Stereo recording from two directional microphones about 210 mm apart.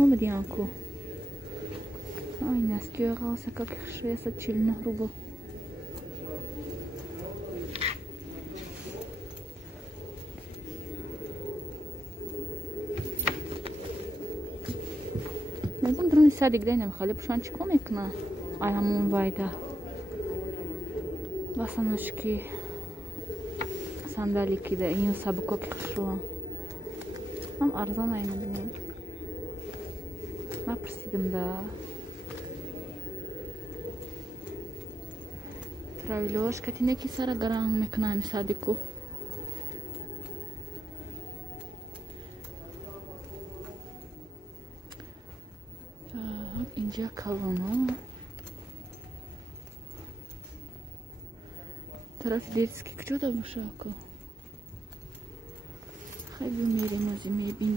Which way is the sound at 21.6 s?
10° right (ahead or behind).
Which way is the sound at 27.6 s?
10° right (ahead or behind).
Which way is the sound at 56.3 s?
20° right (ahead or behind).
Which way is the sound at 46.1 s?
30° right (ahead or behind).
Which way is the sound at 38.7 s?
20° right (ahead or behind).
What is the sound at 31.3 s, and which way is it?
Speech, 10° right (ahead or behind).